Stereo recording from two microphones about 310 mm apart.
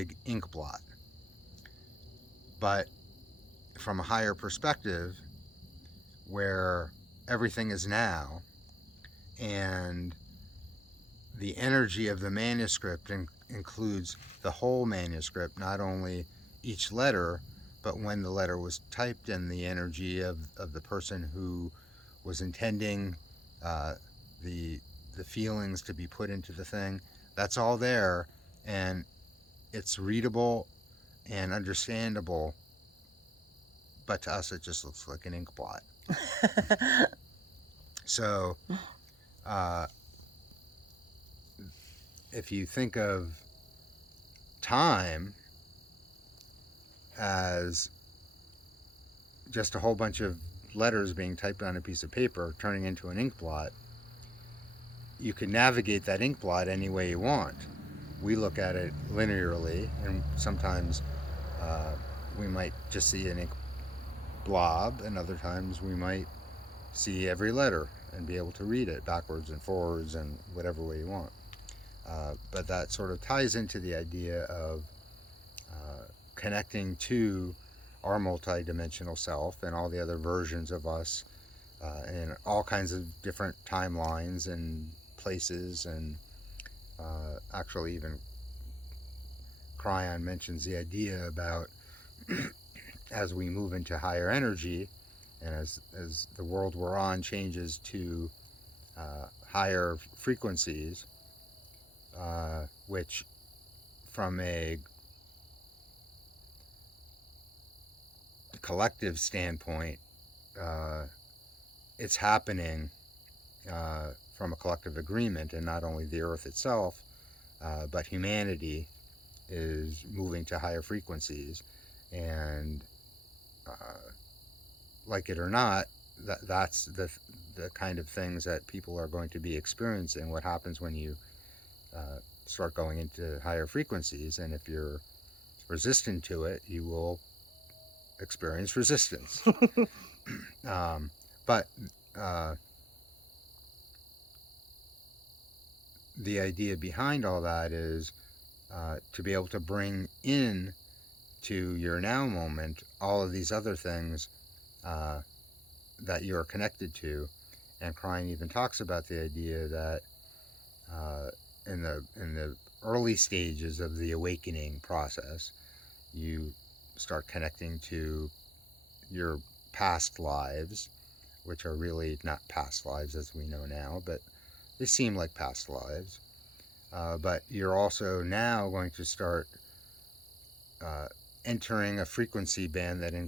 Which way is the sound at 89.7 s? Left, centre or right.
Centre.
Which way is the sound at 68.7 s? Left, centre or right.
Centre.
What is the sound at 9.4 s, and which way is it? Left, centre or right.
Speech, centre.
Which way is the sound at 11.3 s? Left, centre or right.
Centre.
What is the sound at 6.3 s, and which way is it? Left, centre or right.
Speech, centre.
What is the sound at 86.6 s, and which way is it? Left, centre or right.
Cricket, centre.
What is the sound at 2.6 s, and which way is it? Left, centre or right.
Speech, centre.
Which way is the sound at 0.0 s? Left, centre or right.
Centre.